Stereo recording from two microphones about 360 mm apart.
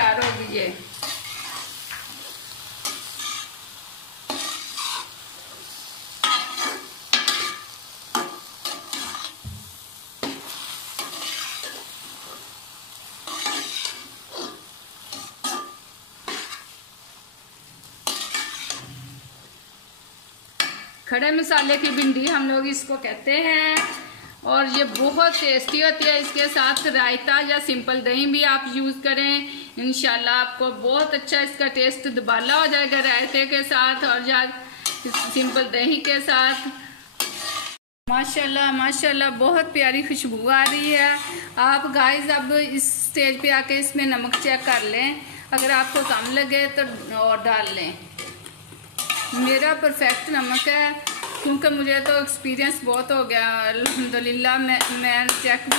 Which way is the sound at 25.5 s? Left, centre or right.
Left.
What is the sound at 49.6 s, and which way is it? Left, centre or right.
Speech, left.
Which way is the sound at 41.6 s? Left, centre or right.
Left.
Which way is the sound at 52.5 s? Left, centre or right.
Left.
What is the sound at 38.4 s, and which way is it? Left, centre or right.
Speech, centre.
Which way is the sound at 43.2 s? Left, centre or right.
Left.